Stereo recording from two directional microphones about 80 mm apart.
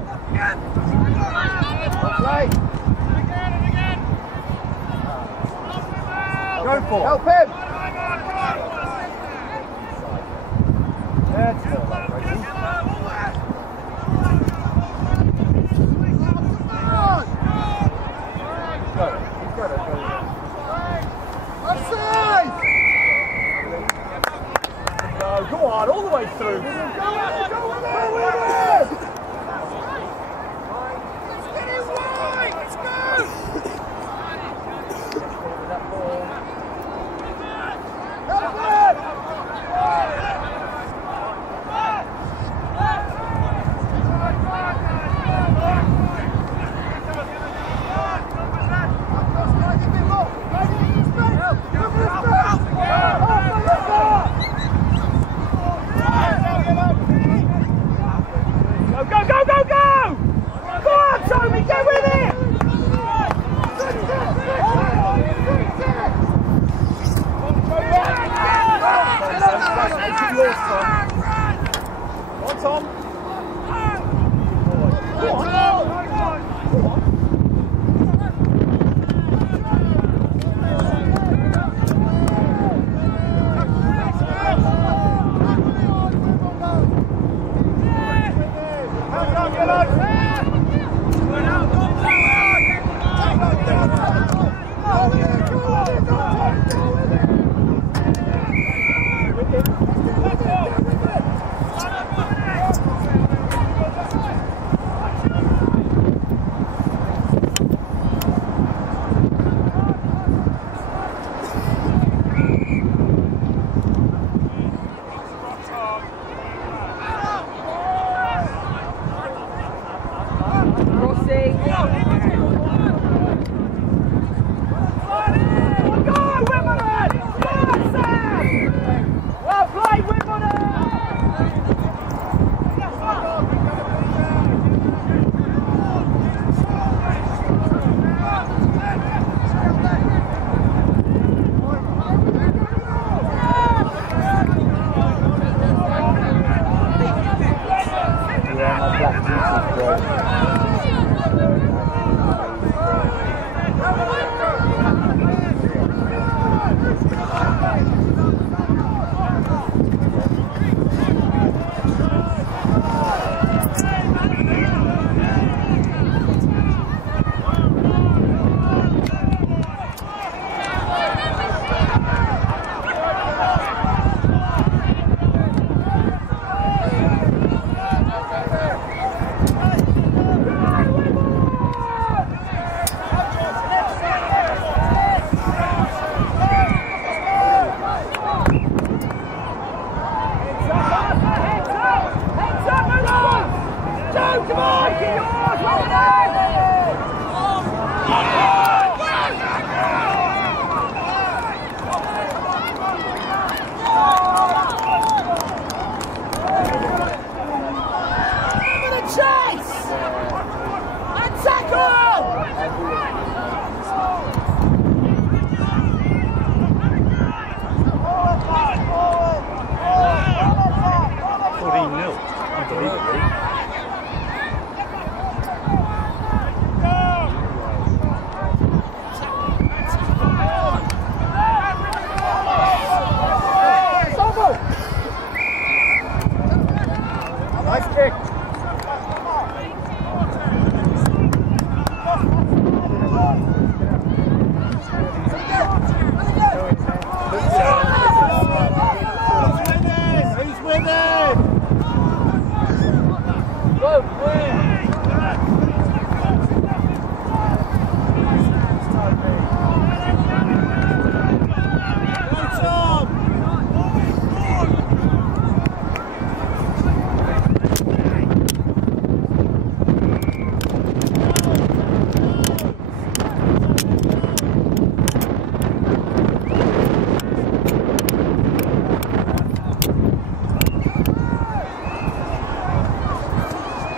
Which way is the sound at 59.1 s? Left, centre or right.
Centre.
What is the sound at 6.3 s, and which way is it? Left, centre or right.
Run, centre.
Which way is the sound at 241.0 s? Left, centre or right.
Right.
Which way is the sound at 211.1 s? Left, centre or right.
Right.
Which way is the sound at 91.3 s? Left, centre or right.
Centre.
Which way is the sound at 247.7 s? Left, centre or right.
Right.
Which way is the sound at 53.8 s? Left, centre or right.
Right.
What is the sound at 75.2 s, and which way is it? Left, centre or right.
Boat, right.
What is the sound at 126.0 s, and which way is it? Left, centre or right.
Run, centre.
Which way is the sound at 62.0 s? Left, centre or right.
Centre.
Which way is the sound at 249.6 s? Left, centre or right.
Left.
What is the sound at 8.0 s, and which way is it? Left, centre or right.
Boat, centre.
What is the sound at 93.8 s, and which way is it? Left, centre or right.
Run, right.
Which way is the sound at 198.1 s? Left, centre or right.
Centre.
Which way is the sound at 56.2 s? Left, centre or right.
Centre.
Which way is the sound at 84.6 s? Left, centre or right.
Right.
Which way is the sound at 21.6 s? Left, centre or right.
Right.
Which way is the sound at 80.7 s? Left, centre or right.
Right.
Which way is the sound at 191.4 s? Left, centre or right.
Centre.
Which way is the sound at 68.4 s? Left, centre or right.
Right.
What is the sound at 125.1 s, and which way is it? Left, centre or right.
Run, right.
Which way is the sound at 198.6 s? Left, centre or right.
Centre.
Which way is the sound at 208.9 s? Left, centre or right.
Right.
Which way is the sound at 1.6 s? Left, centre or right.
Centre.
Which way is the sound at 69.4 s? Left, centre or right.
Centre.